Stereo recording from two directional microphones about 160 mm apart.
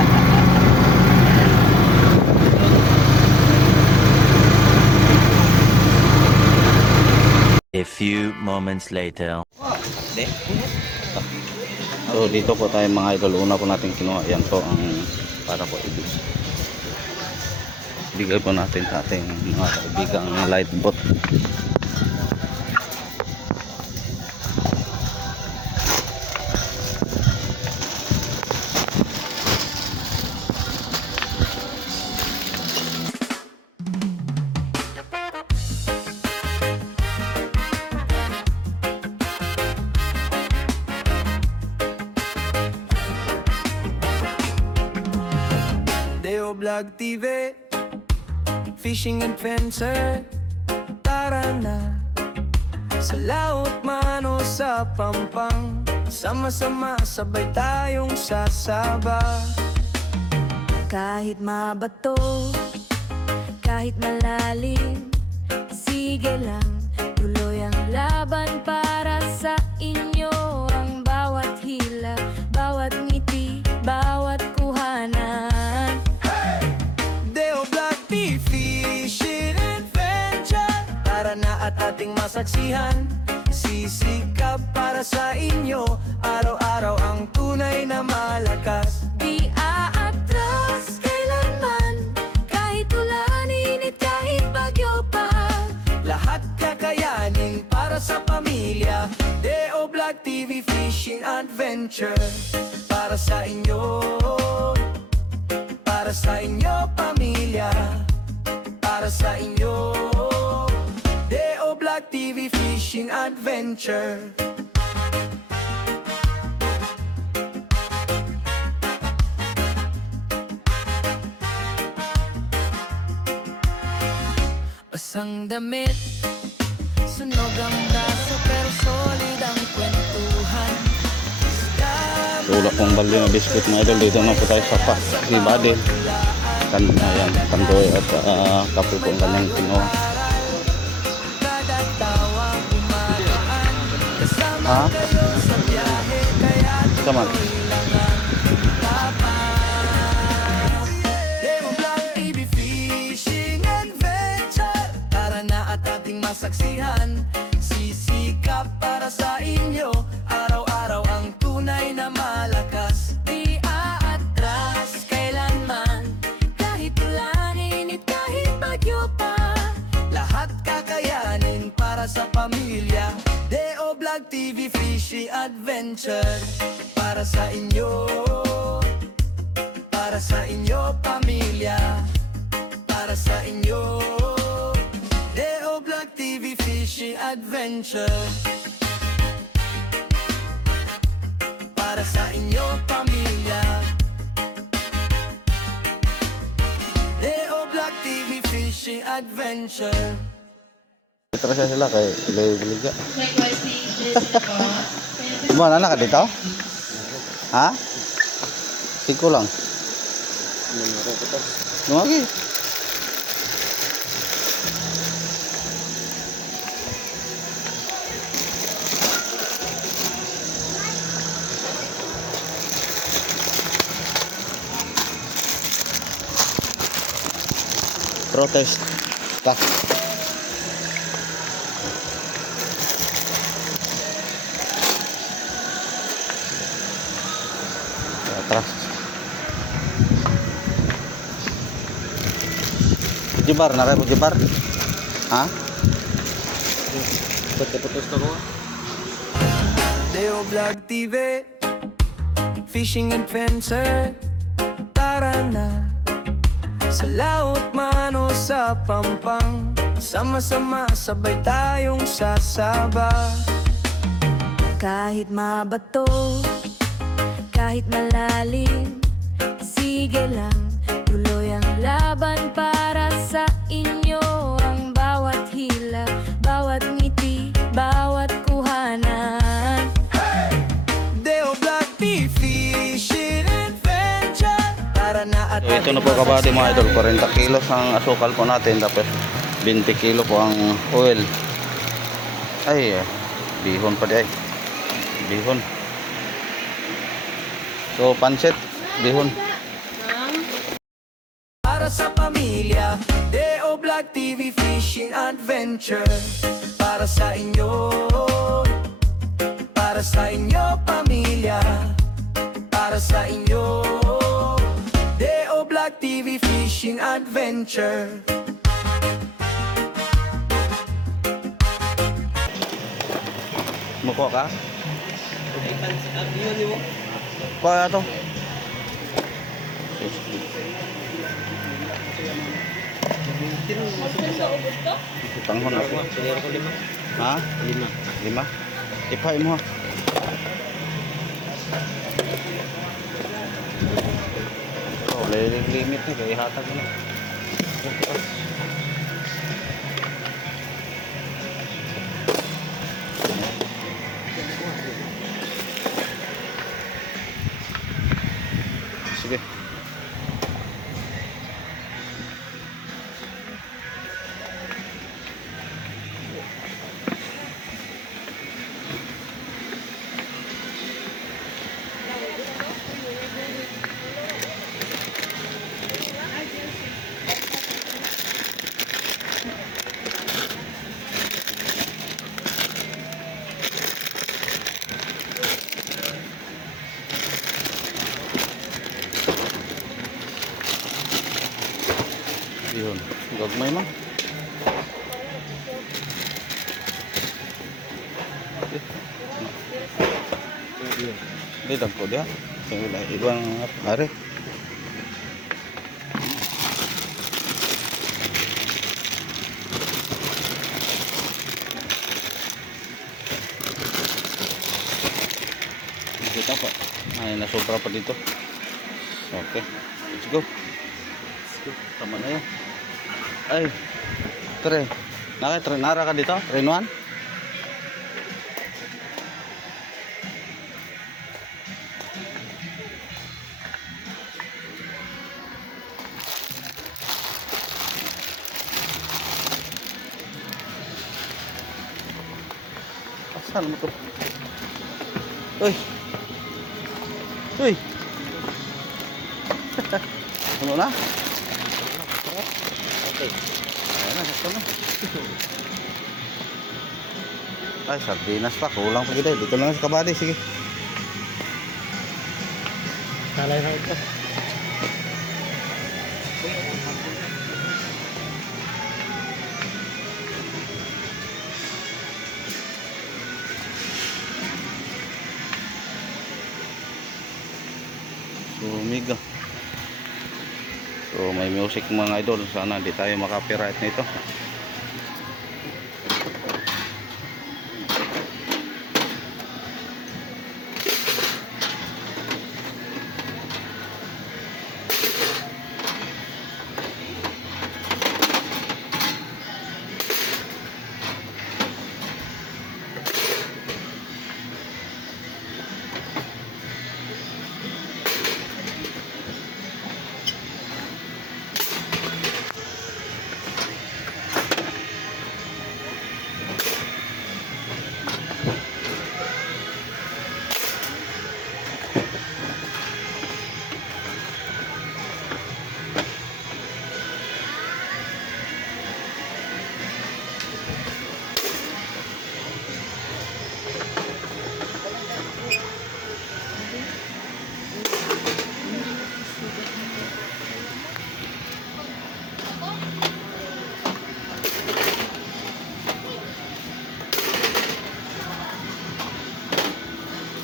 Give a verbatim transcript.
A few moments later. So dito po tayo mga idol, una po natin kinuha. Yan po ang para po ibig bigay po natin sa ating mga kaibigang light boat. Vlog T V, Fishing Adventure. Tara na sa laot man o sa pampang, sama-sama sabay tayong sasaba. Kahit mabato, kahit malalim, sige lang, tuloy ang laban para sa inyo. Ang bawat hila, bawat ngiti, bawat kuhanan. Fishing Adventure, tara na at ating masaksihan. Sisikap para sa inyo, araw-araw ang tunay na malakas. Di aatras kailanman, kahit ulan, init, kahit bagyo pa. Lahat kakayanin para sa pamilya. Deo Vlog T V Fishing Adventure, para sa inyo, para sa inyo pamilya, para sa inyo. Deo Vlog T V Fishing Adventure. Basang damit, sunog ang braso, pero solid ang kwentuhan. Tulak kong bali na biskuit mga idol. Dito na po tayo sa Pasibade. Kan, ayan, Tandoy at uh, kapoy po ang kanyang kinuha. Ha? Sama. Tara na at ating masaksihan. Sisikap para sa inyo, araw-araw ang tunay na malakas. Di aatras kailanman, kahit ulan, init, kahit bagyo pa. Lahat kakayanin para sa pamilya. Deo Vlog T V Fishing Adventure, para sa inyo, para sa inyo pamilya, para sa inyo. Deo Vlog T V Fishing Adventure, para sa inyo pamilya. Deo Vlog T V Fishing Adventure. Terus sila kay Leliga. Gimana anak dito? Ha? Siko lang. Lumagi. Protes kah? Atrás. Pujibar, nakai pujibar. Hah? Putus na ko. Deo Vlog T V, Fishing Adventure. Tara na sa laot man o sa pampang, sama-sama sabay tayong sasaba. Kahit mabato, kahit malalim, sige lang, tuloy ang laban para sa inyo. Ang bawat hila, bawat ngiti, bawat kuhanan. Deo Vlog T V Fishing Adventure, tara na at so, ito na po kabady mga idol, forty kilos ang asukal po natin, tapos twenty kilo po ang oil. Ay, bihon pa di ay. Bihon. So, pansit, bihon. Para sa pamilya, Deo Vlog T V Fishing Adventure. Para sa inyo, para sa inyo pamilya, para sa inyo, Deo Vlog T V Fishing Adventure. Mukuha ka? Kuha ito. Tanghon ako. Ha? Lima. Lima? Ipay mo ha. Oh, limit na. Kaya hatag na. Sige. Bihon, gagmay man. Dito ko dia. Wala ibang are. Dito pa. Ay nasobra pa dito. Okay. Let's go. Tama na yun. Ay, tre. Nakay, tre. Nara ka dito? Renuan? Saan mo ito? Uy! Uy! Ano na? Okay. Ayan na, sakto na. Ay, sardinas pa. Kulang pa kita. Dito lang sa kabady. Sige. Kalay na ito. Sumiga. So may music mga idol, sana di tayo makapiright nito.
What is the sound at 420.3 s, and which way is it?
Speech, 45° left (ahead or behind).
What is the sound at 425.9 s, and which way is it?
Speech, 25° left (ahead or behind).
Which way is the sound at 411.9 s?
90° left.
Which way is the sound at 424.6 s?
30° left (ahead or behind).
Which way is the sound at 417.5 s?
10° left (ahead or behind).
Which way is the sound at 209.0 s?
20° left (ahead or behind).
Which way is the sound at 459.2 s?
20° left (ahead or behind).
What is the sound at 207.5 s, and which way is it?
Speech, 15° left (ahead or behind).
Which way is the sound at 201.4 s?
30° left (ahead or behind).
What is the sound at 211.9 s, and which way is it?
Speech, 35° left (ahead or behind).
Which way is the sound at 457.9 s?
10° right (ahead or behind).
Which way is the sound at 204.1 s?
20° left (ahead or behind).